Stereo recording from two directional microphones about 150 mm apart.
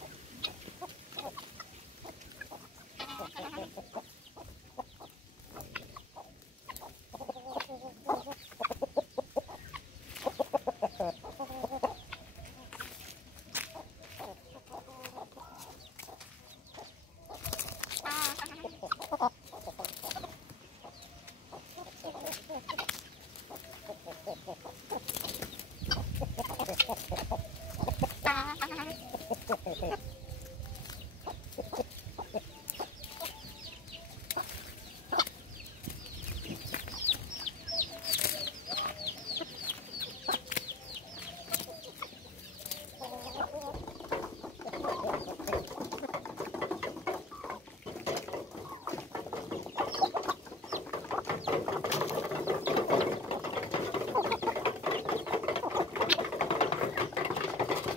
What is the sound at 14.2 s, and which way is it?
Chicken, 5° left (ahead or behind).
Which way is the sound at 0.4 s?
30° right (ahead or behind).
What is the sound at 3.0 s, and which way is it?
Goat, centre (ahead or behind).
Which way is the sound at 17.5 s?
15° left (ahead or behind).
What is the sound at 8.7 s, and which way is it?
Chicken, 15° left (ahead or behind).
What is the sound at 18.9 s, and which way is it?
Chicken, 25° left (ahead or behind).